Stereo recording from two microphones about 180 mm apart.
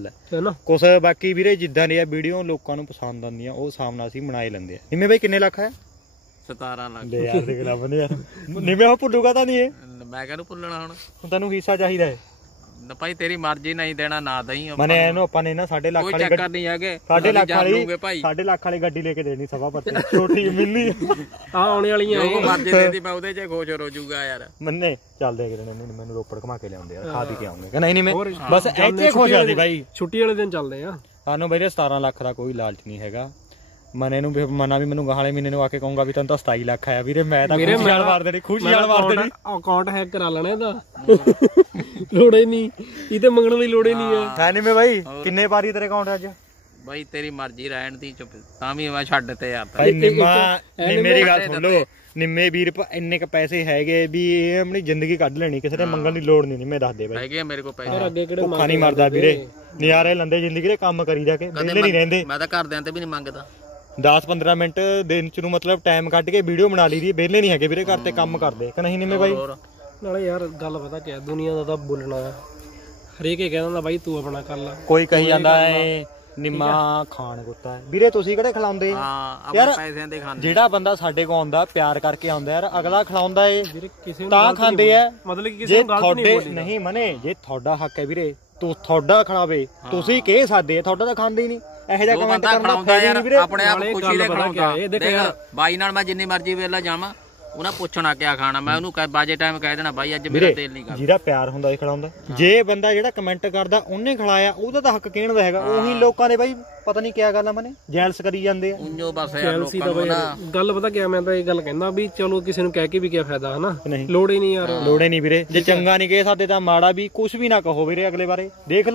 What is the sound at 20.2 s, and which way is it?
A man's voice, 40° left (ahead or behind).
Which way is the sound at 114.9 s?
40° left (ahead or behind).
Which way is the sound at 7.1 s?
55° left (ahead or behind).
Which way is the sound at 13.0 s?
5° right (ahead or behind).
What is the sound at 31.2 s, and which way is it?
Speech, 35° left (ahead or behind).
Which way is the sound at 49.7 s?
40° left (ahead or behind).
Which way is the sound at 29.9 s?
10° left (ahead or behind).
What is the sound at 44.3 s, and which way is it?
Cricket, 20° left (ahead or behind).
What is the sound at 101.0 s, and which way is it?
A man's voice, 40° left (ahead or behind).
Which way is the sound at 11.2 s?
35° left (ahead or behind).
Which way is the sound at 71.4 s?
Centre (ahead or behind).